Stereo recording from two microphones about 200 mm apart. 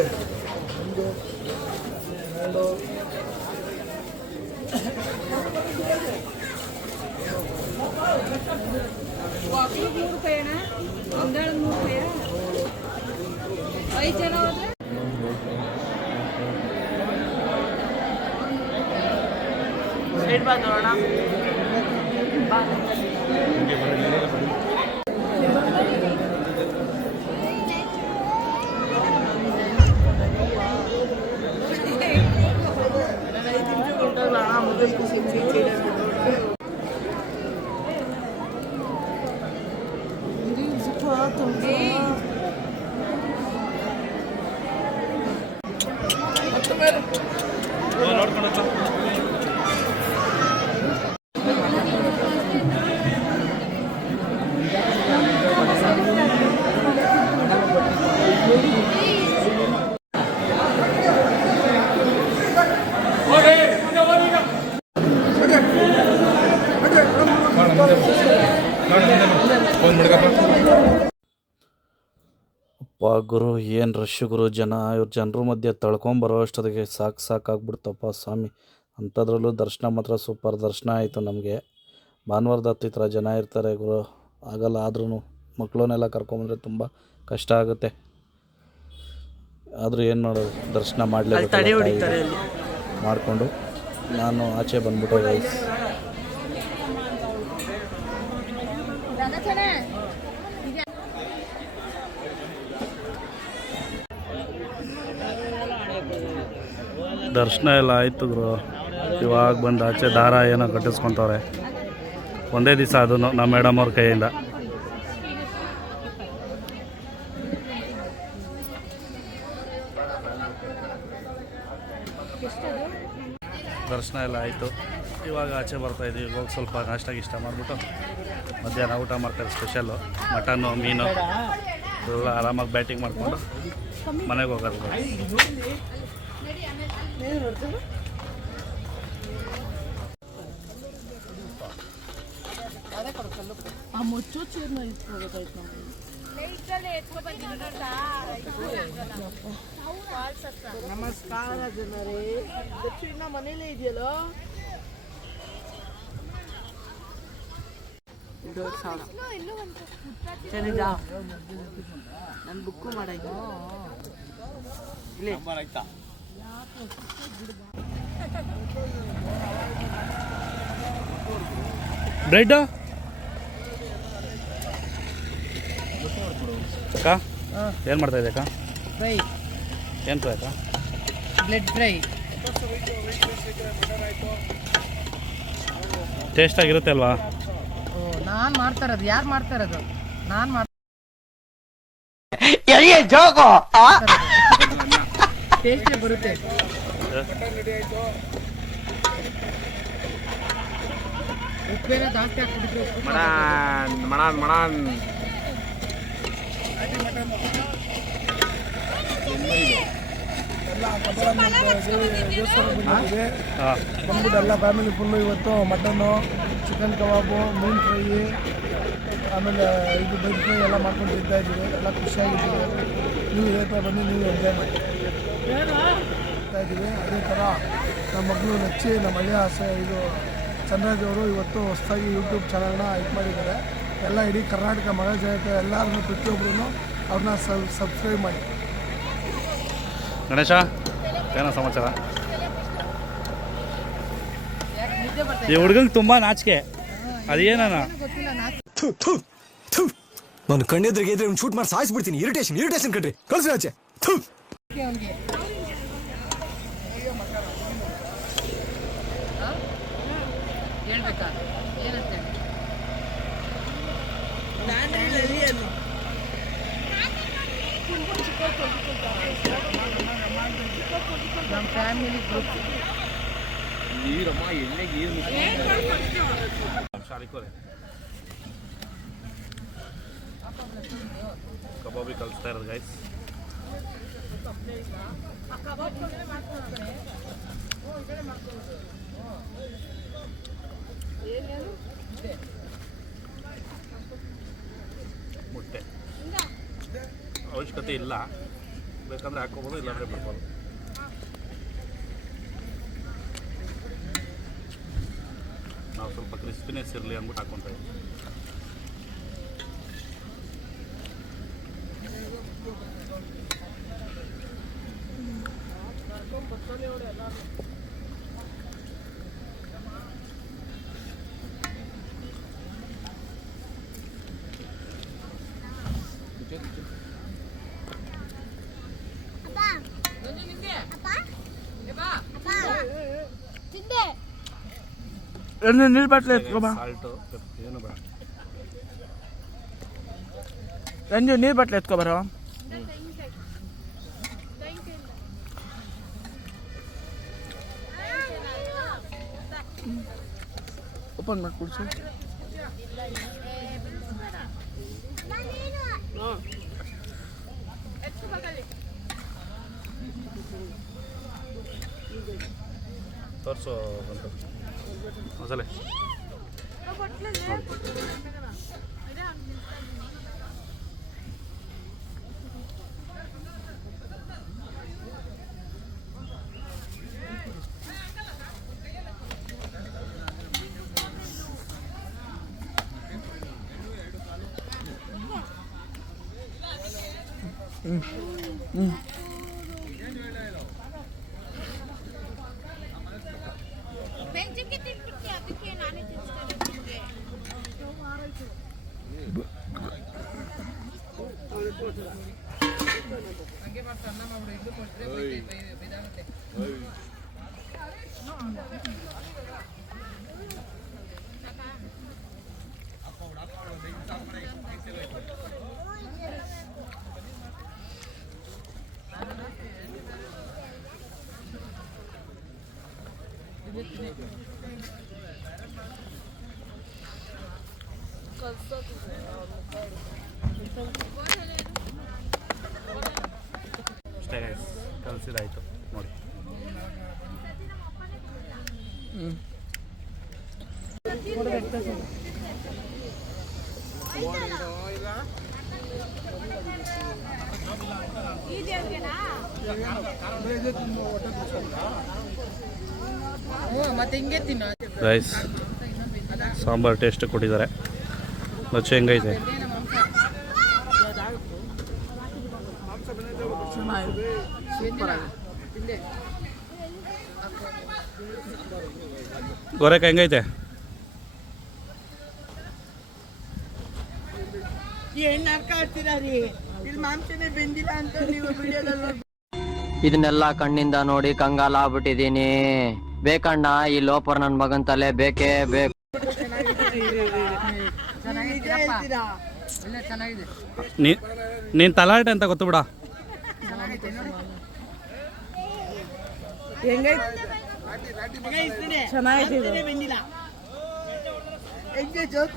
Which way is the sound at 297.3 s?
5° left (ahead or behind).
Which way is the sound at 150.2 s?
10° right (ahead or behind).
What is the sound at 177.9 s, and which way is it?
Speech, 10° right (ahead or behind).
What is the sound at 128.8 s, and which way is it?
Speech, 10° left (ahead or behind).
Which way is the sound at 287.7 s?
10° left (ahead or behind).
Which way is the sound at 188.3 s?
15° right (ahead or behind).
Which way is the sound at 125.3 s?
5° left (ahead or behind).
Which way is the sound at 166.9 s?
20° right (ahead or behind).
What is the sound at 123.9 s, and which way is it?
Speech, 5° left (ahead or behind).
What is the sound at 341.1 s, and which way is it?
A man's voice, 10° left (ahead or behind).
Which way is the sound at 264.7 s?
30° left (ahead or behind).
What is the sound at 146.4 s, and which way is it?
Speech, 10° right (ahead or behind).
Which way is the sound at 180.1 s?
5° right (ahead or behind).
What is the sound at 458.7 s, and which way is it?
Speech, centre (ahead or behind).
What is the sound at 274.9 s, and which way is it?
Speech, 35° right (ahead or behind).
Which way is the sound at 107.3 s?
5° right (ahead or behind).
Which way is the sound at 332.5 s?
55° right (ahead or behind).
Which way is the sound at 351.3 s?
20° left (ahead or behind).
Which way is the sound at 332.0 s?
65° right (ahead or behind).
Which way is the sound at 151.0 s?
25° left (ahead or behind).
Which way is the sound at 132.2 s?
10° left (ahead or behind).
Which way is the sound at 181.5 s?
35° left (ahead or behind).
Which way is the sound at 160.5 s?
Centre (ahead or behind).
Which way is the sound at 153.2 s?
25° left (ahead or behind).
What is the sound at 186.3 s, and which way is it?
Speech, 5° right (ahead or behind).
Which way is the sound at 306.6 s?
5° left (ahead or behind).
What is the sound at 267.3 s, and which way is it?
Vehicle, 50° right (ahead or behind).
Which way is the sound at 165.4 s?
25° right (ahead or behind).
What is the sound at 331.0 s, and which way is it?
Children playing, 60° right (ahead or behind).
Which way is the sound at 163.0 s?
20° left (ahead or behind).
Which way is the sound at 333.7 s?
20° left (ahead or behind).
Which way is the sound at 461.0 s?
25° left (ahead or behind).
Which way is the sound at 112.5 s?
10° right (ahead or behind).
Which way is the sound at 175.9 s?
40° right (ahead or behind).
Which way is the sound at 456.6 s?
5° right (ahead or behind).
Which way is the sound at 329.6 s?
60° right (ahead or behind).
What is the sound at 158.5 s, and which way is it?
Speech, 10° left (ahead or behind).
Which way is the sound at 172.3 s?
5° left (ahead or behind).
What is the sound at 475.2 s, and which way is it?
Speech, 30° right (ahead or behind).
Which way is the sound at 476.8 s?
10° right (ahead or behind).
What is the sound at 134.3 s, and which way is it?
Speech, 5° left (ahead or behind).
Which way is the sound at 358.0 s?
60° right (ahead or behind).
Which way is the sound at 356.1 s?
35° right (ahead or behind).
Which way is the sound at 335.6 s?
10° left (ahead or behind).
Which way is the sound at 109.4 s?
5° right (ahead or behind).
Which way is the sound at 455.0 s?
5° right (ahead or behind).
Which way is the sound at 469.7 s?
Centre (ahead or behind).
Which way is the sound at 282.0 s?
Centre (ahead or behind).